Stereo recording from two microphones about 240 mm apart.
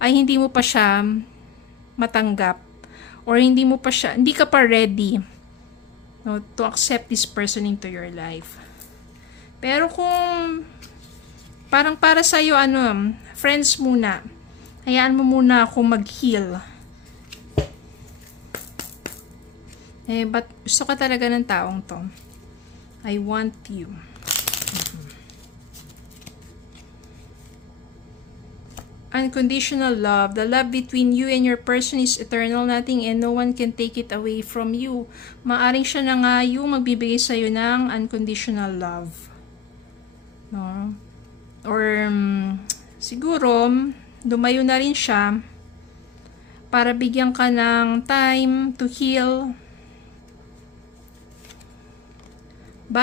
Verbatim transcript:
ay hindi mo pa siya matanggap or hindi mo pa siya, hindi ka pa ready, no, to accept this person into your life. Pero kung parang para sa'yo, ano, friends muna, hayaan mo muna akong mag-heal. Eh, but gusto ka talaga ng taong to. I want you. Mm-hmm. Unconditional love. The love between you and your person is eternal, nothing and no one can take it away from you. Maaring siya na nga yung magbibigay sa'yo ng unconditional love. No? Or, um, siguro, lumayo na rin siya para bigyan ka ng time to heal.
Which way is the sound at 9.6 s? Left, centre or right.
Left.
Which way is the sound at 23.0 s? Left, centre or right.
Left.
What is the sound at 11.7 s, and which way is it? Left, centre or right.
A woman's voice, left.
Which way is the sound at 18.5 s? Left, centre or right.
Left.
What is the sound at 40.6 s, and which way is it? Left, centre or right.
Speech, left.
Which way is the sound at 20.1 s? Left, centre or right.
Left.